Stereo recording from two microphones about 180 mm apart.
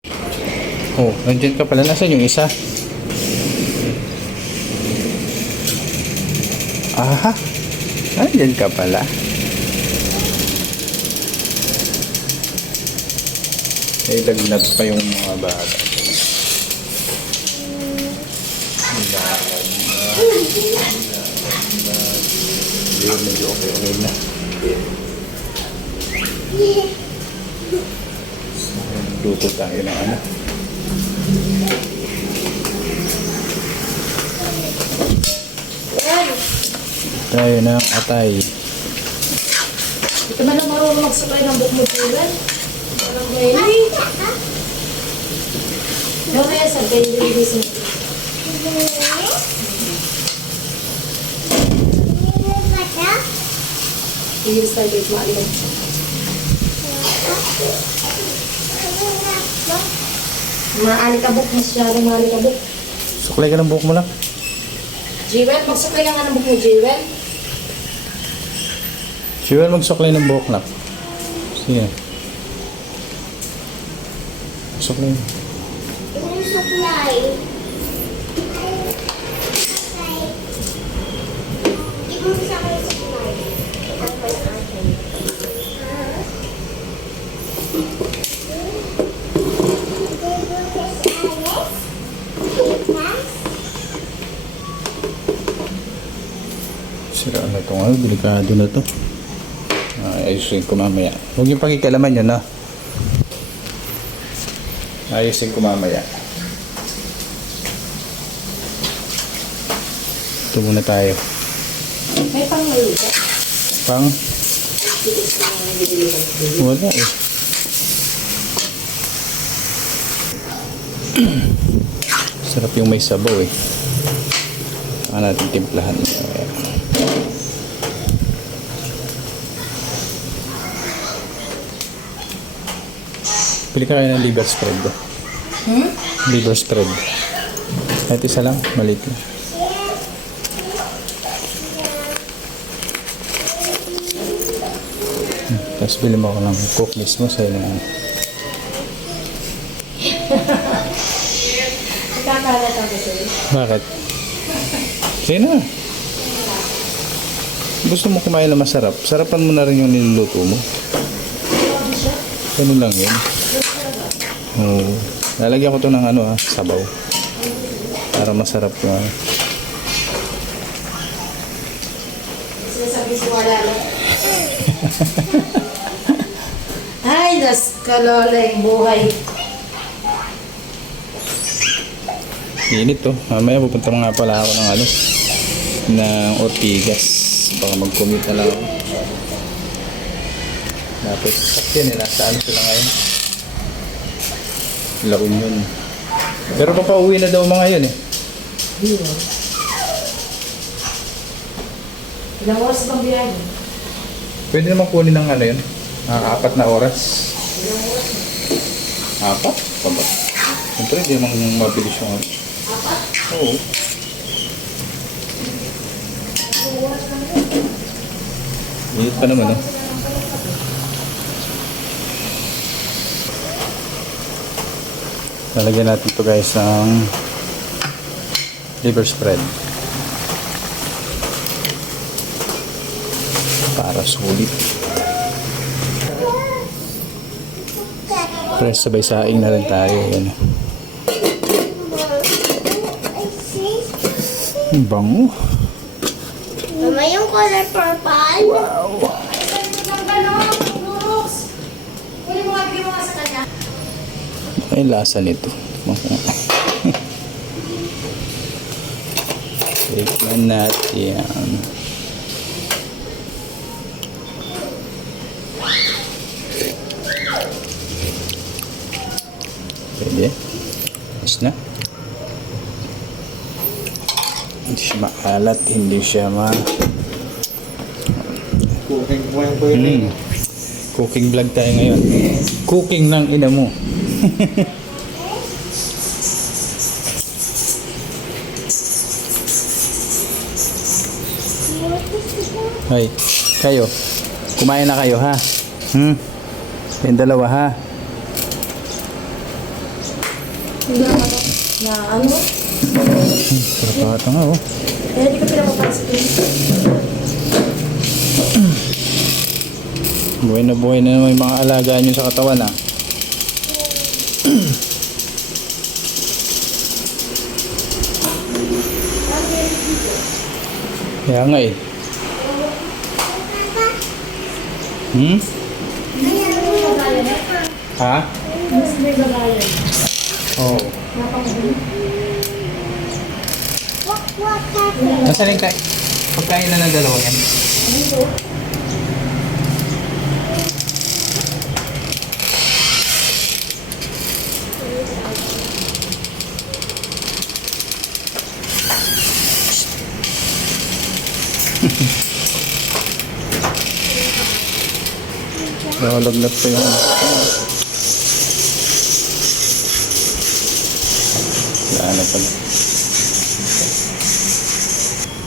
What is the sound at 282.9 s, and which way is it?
Speech, 25° right (ahead or behind).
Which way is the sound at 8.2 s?
5° left (ahead or behind).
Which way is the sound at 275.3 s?
30° right (ahead or behind).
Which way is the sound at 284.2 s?
40° right (ahead or behind).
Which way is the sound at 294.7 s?
25° right (ahead or behind).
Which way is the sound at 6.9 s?
15° left (ahead or behind).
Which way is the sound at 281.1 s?
45° right (ahead or behind).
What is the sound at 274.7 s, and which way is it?
A man's voice, 50° right (ahead or behind).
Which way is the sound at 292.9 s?
35° right (ahead or behind).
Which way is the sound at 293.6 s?
25° right (ahead or behind).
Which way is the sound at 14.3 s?
15° left (ahead or behind).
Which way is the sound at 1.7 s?
30° left (ahead or behind).